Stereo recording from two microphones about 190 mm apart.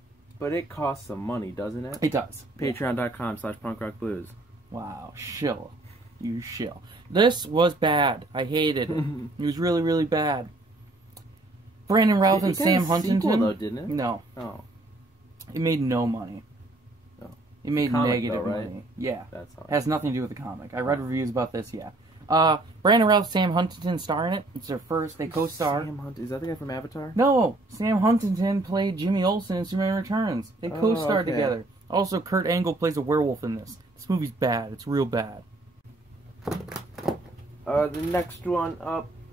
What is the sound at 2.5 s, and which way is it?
Speech, 15° left (ahead or behind).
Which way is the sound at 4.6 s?
15° right (ahead or behind).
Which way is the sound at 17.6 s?
20° right (ahead or behind).